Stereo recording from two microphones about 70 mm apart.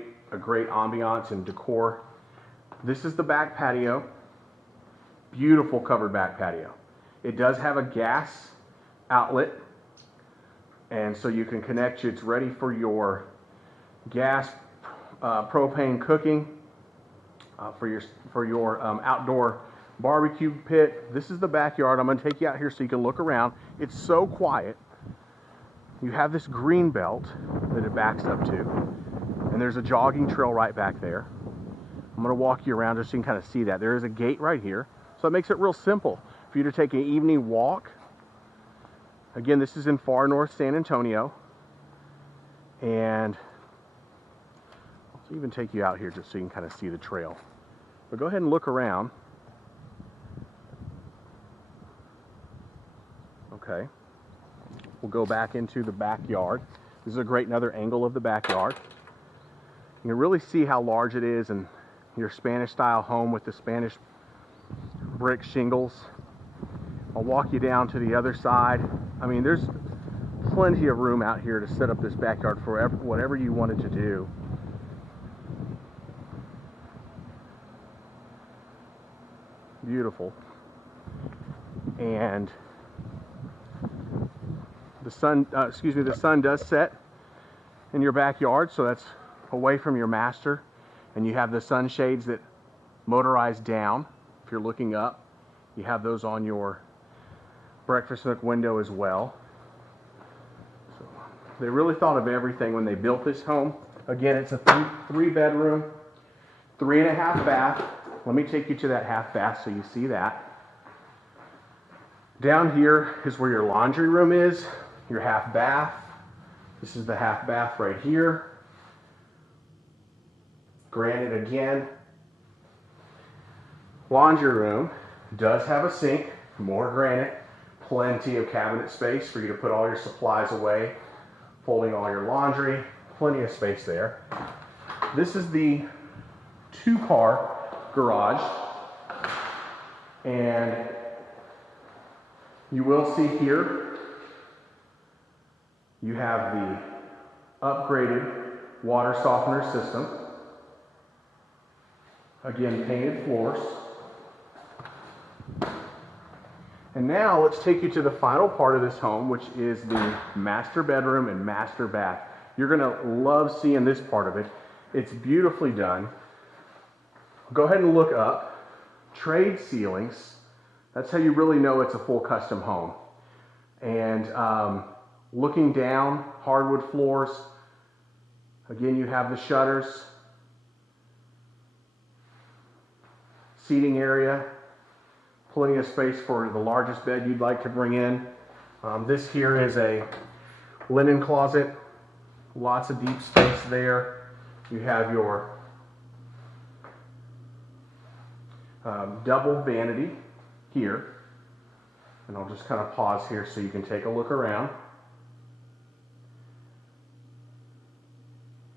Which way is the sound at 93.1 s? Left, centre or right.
Centre.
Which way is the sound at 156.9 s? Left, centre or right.
Centre.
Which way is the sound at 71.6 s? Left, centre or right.
Centre.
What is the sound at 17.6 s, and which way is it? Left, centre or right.
Speech, centre.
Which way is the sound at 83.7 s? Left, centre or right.
Centre.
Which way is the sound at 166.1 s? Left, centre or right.
Centre.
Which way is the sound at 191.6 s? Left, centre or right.
Centre.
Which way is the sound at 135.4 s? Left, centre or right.
Centre.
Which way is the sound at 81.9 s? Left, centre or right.
Centre.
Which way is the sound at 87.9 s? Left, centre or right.
Centre.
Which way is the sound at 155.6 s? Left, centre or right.
Centre.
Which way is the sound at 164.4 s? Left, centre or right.
Centre.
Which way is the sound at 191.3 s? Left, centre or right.
Right.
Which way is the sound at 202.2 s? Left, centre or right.
Centre.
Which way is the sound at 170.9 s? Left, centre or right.
Centre.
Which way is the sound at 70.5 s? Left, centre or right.
Centre.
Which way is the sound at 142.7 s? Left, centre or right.
Centre.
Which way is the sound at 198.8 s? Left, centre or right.
Centre.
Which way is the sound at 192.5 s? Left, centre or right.
Centre.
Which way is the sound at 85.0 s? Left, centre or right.
Centre.